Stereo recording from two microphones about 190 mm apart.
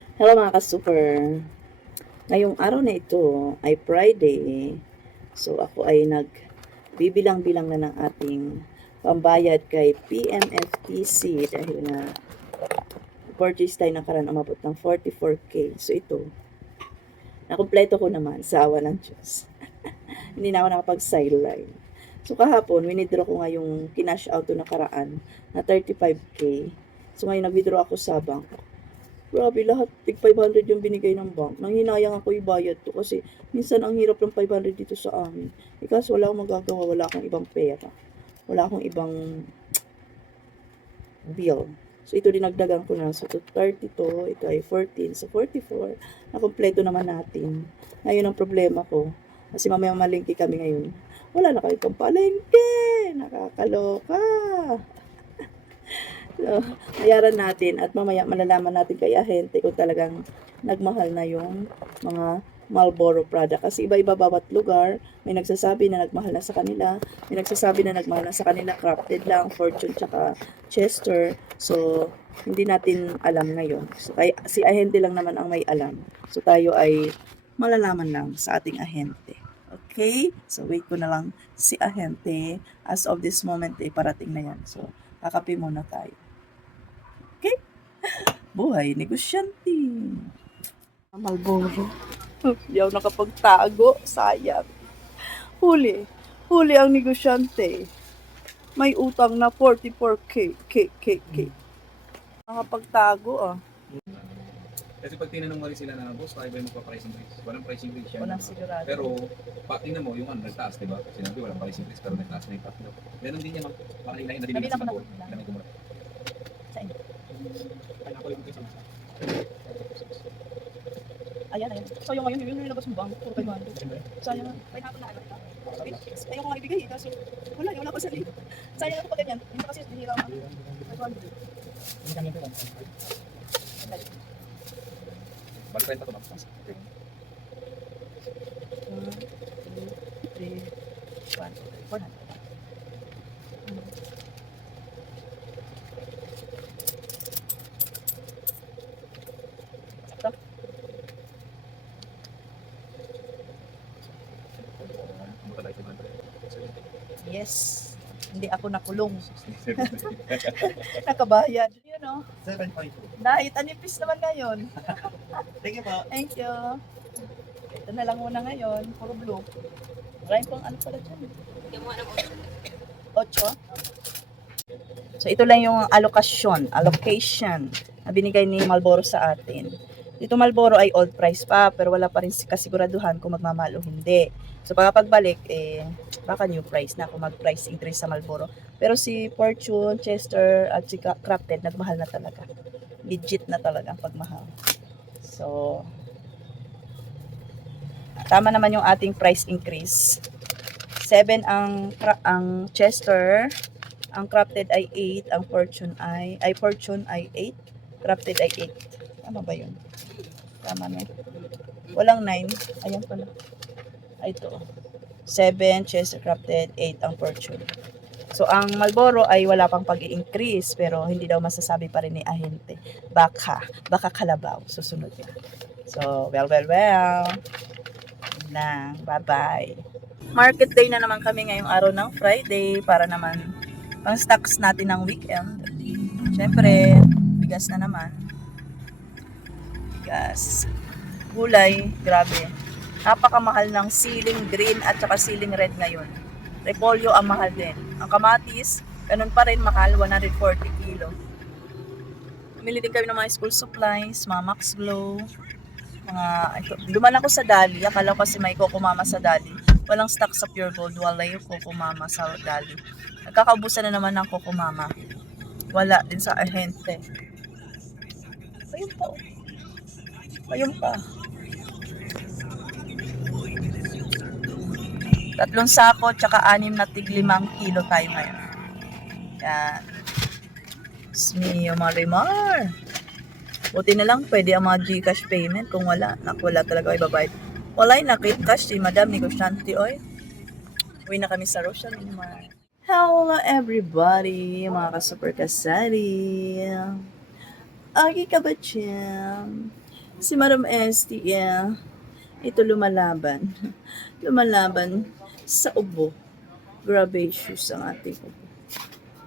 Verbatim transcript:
Hello mga ka-super. Ngayong araw na ito ay Friday. So ako ay nagbibilang-bilang na ng ating pambayad kay P M F T C dahil na purchase tayo nakaraan umabot ng forty-four K. So ito, nakumpleto ko naman sa awa ng Diyos. Hindi na ako nakapag-sideline. So kahapon, winidraw ko nga yung kinash out to nakaraan na thirty-five K. So ngayon nag-withdraw ako sa bank. Grabe, lahat, tig five hundred yung binigay ng bank. Nanghinayang ako ibayad to kasi minsan ang hirap ng five hundred dito sa amin. E kasi wala akong magagawa, wala akong ibang pera. Wala akong ibang bill. So ito dinagdagan ko na. So ito thirty-two, ito ay fourteen. So forty-four, nakompleto naman natin. Ngayon ang problema ko, kasi mamaya malingki kami ngayon. Wala na kayo pang palengke. Nakakaloka. So, mayaran natin at mamaya malalaman natin kay ahente kung talagang nagmahal na yung mga Marlboro product. Kasi iba-iba bawat lugar, may nagsasabi na nagmahal na sa kanila, may nagsasabi na nagmahal na sa kanila, crafted lang, Fortune, tsaka Chester. So, hindi natin alam ngayon. So, ay, si ahente lang naman ang may alam. So, tayo ay malalaman lang sa ating ahente. Okay? So, wait ko na lang si ahente. As of this moment, eh, parating na yan. So, kakape muna tayo. Okay? Buhay, negosyante. Marlboro. Hindi ako nakapagtago. Sayang. Huli. Huli ang negosyante. May utang na forty-four K. K, K, K. Nakapagtago ah. Kasi pag tinanong mo rin sila na, boss, tayo ba yung magpa-pricing raise? Walang pricing raise yan. Walang sigurado. Pero, pag tingnan mo, yung ano, nagtaas, diba? Sinabi, walang pricing raise, pero nagtaas na yung tatlo. Meron din yan, parang hilahin na din yung siguro. Lamig ko muna. Saan? Kaya ako yung kasi. Ayan, ayan. So, yung ngayon, yung nilabas mo bang? Puro five hundred. Sayang nga. Kaya hapon na agad. Ayaw ko nga ibigay, kaso wala, wala pa sa link. Sayang ako pa ganyan. Hindi kasi hinira ako. five hundred. Hindi kami ito lang. Balik pa ito, ma'am. one, two, three, one, four hundred. Sakto. Yes. Hindi ako nakulong. Nakabayad. You know? seven point two. Dahil anipis naman ngayon. Thank you po. Thank you. Ito na lang muna ngayon. Puro blue. Maraming pang ano pala dyan. Yung mga ocho. So, ito lang yung allocation, allocation na binigay ni Marlboro sa atin. Dito Marlboro ay old price pa, pero wala pa rin kasiguraduhan kung magmamahal o hindi. So, pagpagbalik, eh, baka new price na kung mag-price increase sa Marlboro. Pero si Fortune, Chester, at si Crafted, nagmahal na talaga. Legit na talaga ang pagmahal. So, tama naman yung ating price increase. seven ang, ang Chester, ang Crafted ay eight, ang Fortune ay, ay Fortune ay eight, Crafted ay eight. Tama ba yun? Tama na. Walang nine. Ayan pala. Ay, ito. seven, Chester, Crafted, eight ang Fortune. So, ang Marlboro ay wala pang pag-i-increase, pero hindi daw masasabi pa rin ni ahente. Baka, baka kalabaw. Susunod na. So, well, well, well. Na, bye-bye. Market day na naman kami ngayong araw ng Friday para naman pang stocks natin ng weekend. Siyempre, bigas na naman. Bigas. Gulay, grabe. Napakamahal ng siling green at saka siling red ngayon. Repolyo ang mahal din. Ang kamatis, ganun pa rin mahal, one hundred forty kilo. Pumili din kami ng mga school supplies, mga Max Glow. Mga, ito. Duman ako sa Dali. Akala ko kasi may Coco Mama sa Dali. Walang stock sa Pure Gold. Wala yung Coco Mama sa Dali. Nagkakaubusan na naman ng Coco Mama. Wala din sa ahente. Ayun pa. Ayun pa. Tatlong sako, tsaka anim na tig limang kilo tayo ngayon. Yan. Smio Marimar. Buti na lang, pwede ang mga Gcash payment. Kung wala, naku, wala talaga ibabayad. Wala'y nakit cash si Madam Negosyante, oy. Uwi na kami sa Rochelle. Hello everybody, mga ka-super kasari. Agi ka ba siya? Si Madam S T, yeah. Ito lumalaban. Lumalaban sa ubo. Grabaceous ang ating ubo.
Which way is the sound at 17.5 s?
40° left (ahead or behind).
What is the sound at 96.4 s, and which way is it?
Speech, 10° left (ahead or behind).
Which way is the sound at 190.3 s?
10° left (ahead or behind).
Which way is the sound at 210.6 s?
10° right (ahead or behind).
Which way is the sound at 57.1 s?
45° left (ahead or behind).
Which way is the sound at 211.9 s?
5° left (ahead or behind).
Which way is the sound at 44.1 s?
45° left (ahead or behind).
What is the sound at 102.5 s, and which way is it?
Speech, 10° left (ahead or behind).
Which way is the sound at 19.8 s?
45° left (ahead or behind).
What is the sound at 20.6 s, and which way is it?
Speech, 40° left (ahead or behind).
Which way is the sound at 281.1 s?
20° left (ahead or behind).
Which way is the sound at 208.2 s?
Centre (ahead or behind).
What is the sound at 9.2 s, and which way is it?
Speech, 40° left (ahead or behind).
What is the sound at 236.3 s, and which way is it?
Speech, 5° left (ahead or behind).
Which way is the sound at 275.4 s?
15° left (ahead or behind).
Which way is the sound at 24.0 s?
40° left (ahead or behind).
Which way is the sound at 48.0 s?
45° left (ahead or behind).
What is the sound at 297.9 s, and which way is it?
Speech, 15° left (ahead or behind).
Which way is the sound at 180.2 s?
5° left (ahead or behind).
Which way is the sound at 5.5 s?
45° left (ahead or behind).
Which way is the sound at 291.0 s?
10° left (ahead or behind).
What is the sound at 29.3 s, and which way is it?
Speech, 45° left (ahead or behind).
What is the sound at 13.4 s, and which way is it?
Speech, 45° left (ahead or behind).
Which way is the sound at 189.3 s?
5° left (ahead or behind).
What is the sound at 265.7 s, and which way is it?
Speech, 10° left (ahead or behind).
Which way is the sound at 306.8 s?
20° left (ahead or behind).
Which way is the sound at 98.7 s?
5° left (ahead or behind).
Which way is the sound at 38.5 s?
40° left (ahead or behind).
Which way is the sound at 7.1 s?
40° left (ahead or behind).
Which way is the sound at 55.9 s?
45° left (ahead or behind).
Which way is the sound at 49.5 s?
40° left (ahead or behind).